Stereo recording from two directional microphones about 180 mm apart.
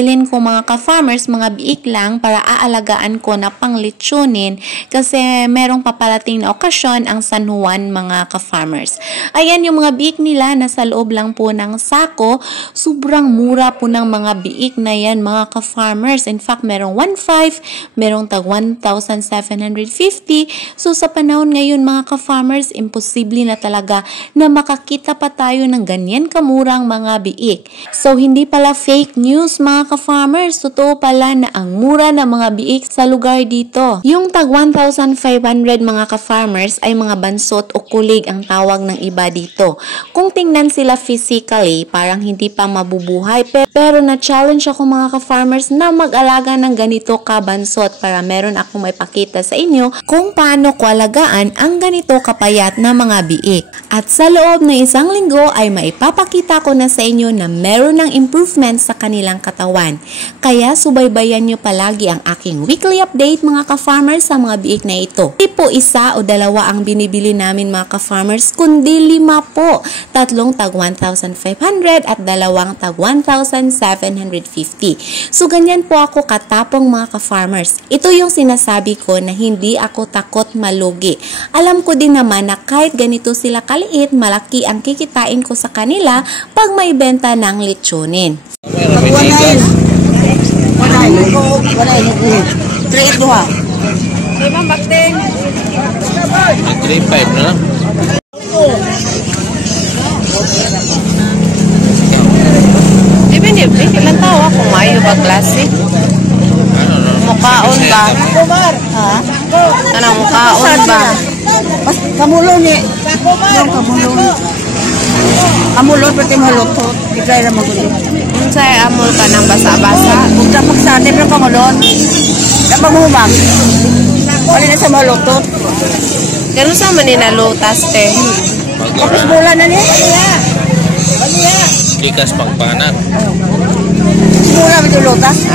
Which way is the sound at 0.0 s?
40° right (ahead or behind).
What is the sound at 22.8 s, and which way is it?
A woman's voice, 35° right (ahead or behind).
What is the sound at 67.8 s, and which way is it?
A woman's voice, 35° right (ahead or behind).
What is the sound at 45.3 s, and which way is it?
Speech, 40° right (ahead or behind).